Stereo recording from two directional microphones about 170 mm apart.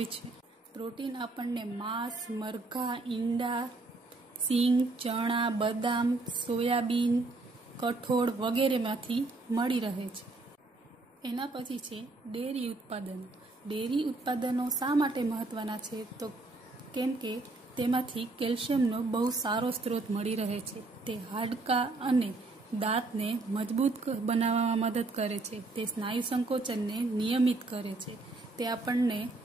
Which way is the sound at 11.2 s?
25° right (ahead or behind).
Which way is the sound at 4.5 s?
35° right (ahead or behind).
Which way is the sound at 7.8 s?
25° right (ahead or behind).